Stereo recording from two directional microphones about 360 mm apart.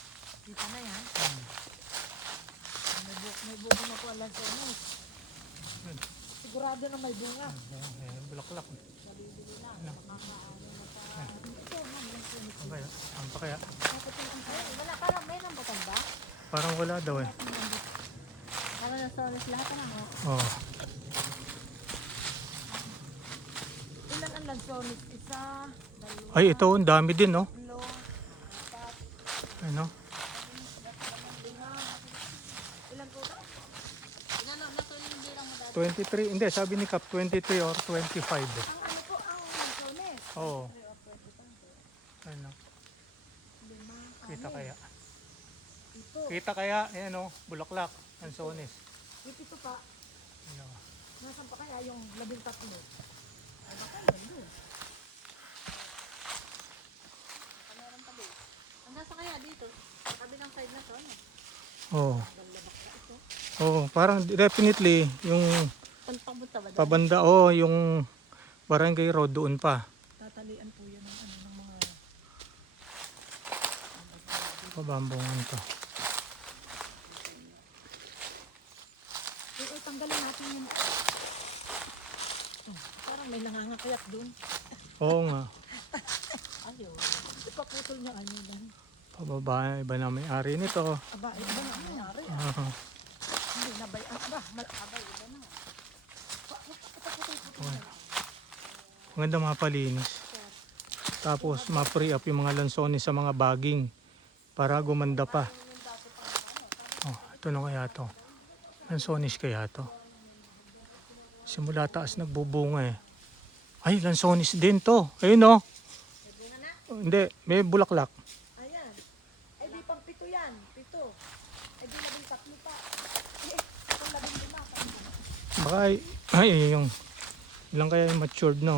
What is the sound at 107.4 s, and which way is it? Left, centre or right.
Speech, centre.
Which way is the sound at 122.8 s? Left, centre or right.
Centre.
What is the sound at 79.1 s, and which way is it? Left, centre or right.
Crumpling, centre.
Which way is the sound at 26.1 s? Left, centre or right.
Centre.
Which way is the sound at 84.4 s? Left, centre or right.
Centre.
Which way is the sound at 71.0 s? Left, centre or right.
Centre.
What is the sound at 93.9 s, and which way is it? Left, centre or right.
Speech, centre.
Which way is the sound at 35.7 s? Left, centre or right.
Centre.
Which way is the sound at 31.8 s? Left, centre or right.
Centre.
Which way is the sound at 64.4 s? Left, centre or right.
Centre.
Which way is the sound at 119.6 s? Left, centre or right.
Left.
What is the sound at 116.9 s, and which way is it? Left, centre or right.
Speech, centre.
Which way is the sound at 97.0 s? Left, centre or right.
Centre.